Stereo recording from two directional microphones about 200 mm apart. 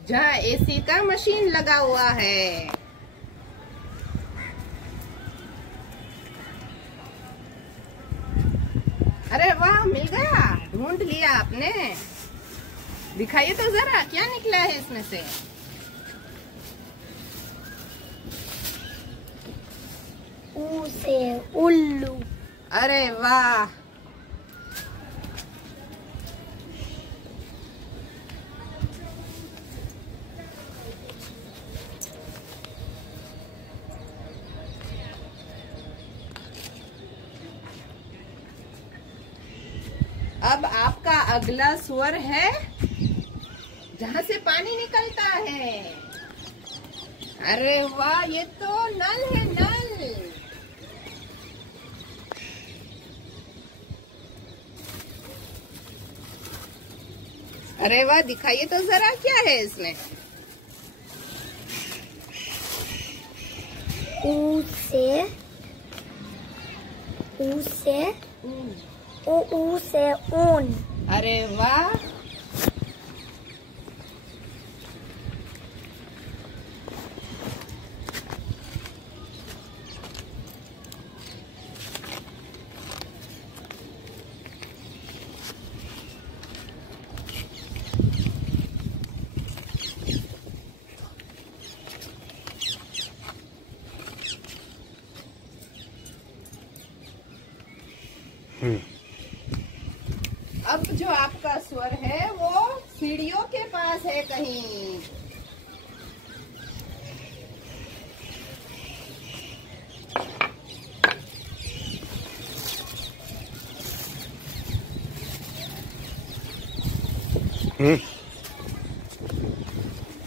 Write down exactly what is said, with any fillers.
जहाँ एसी का मशीन लगा हुआ है। अरे वाह, मिल गया, ढूंढ लिया आपने। दिखाइए तो जरा क्या निकला है इसमें से। ऊ से उल्लू। अरे वाह, अब आपका अगला स्वर है जहाँ से पानी निकलता है। अरे वाह, ये तो नल है, नल। अरे वाह, दिखाइए तो जरा क्या है इसमें। ऊ से ऊ से ऊ ऊ से ऊन। अरे वाह, अब जो आपका स्वर है वो सीढ़ियों के पास है कहीं। हम्म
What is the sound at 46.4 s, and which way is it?
Chicken, 20° left (ahead or behind).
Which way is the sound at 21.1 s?
Centre (ahead or behind).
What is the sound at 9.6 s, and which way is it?
A child's voice, 20° left (ahead or behind).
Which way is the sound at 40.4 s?
45° left (ahead or behind).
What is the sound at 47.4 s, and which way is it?
Speech, 40° left (ahead or behind).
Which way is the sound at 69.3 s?
10° left (ahead or behind).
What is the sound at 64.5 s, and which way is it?
Child singing, 5° left (ahead or behind).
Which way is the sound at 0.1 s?
55° left (ahead or behind).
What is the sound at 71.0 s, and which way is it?
Speech, 30° left (ahead or behind).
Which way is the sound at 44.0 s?
50° left (ahead or behind).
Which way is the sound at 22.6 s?
15° left (ahead or behind).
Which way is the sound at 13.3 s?
55° left (ahead or behind).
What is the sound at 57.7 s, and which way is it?
Speech, 35° left (ahead or behind).